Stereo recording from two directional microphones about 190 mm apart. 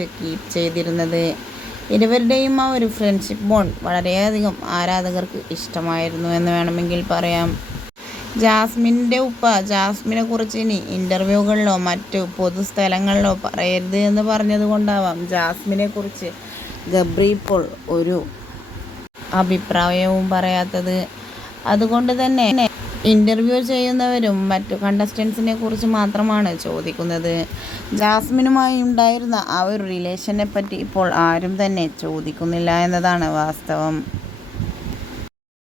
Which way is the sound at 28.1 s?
15° left (ahead or behind).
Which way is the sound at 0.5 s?
5° right (ahead or behind).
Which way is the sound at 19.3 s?
Centre (ahead or behind).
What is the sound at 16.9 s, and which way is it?
Speech, 20° left (ahead or behind).